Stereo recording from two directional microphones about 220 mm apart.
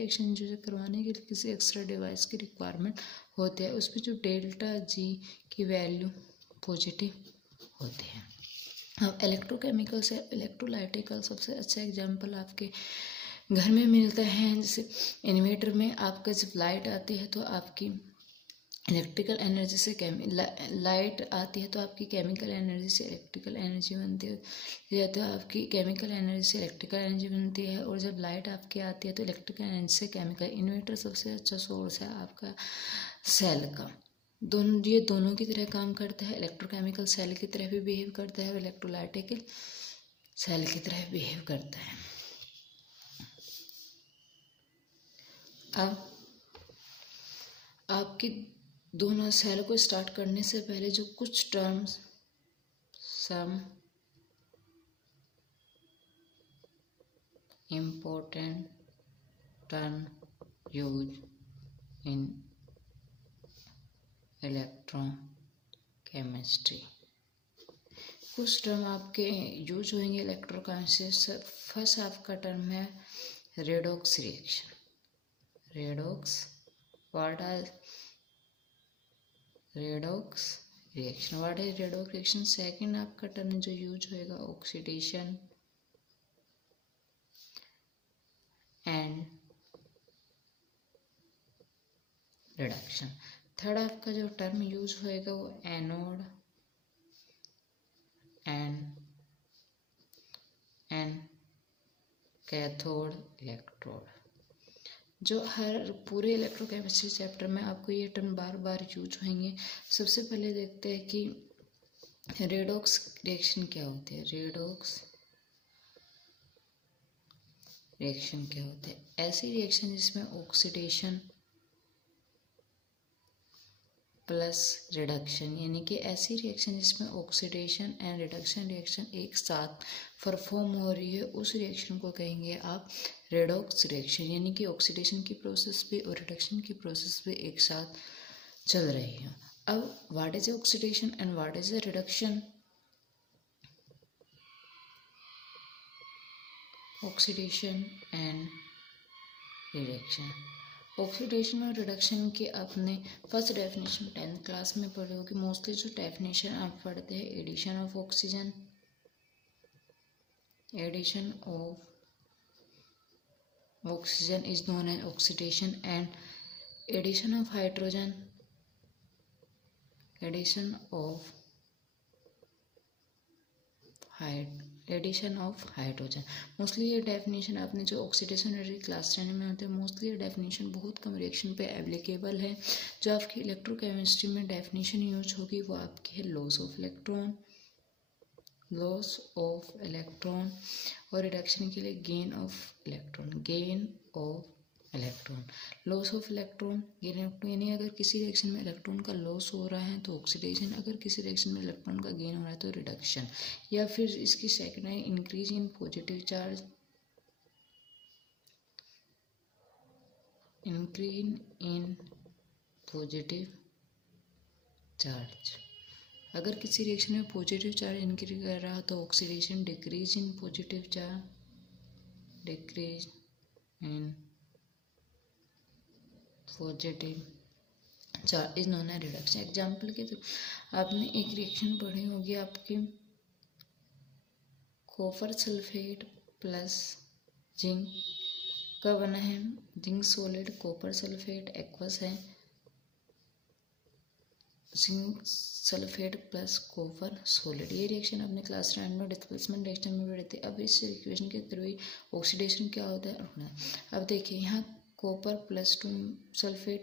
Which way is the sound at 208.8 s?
45° left (ahead or behind).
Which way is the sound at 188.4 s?
50° left (ahead or behind).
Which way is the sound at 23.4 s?
50° left (ahead or behind).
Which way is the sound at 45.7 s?
45° left (ahead or behind).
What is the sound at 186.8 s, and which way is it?
Speech, 45° left (ahead or behind).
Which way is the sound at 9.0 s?
45° left (ahead or behind).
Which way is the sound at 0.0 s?
50° left (ahead or behind).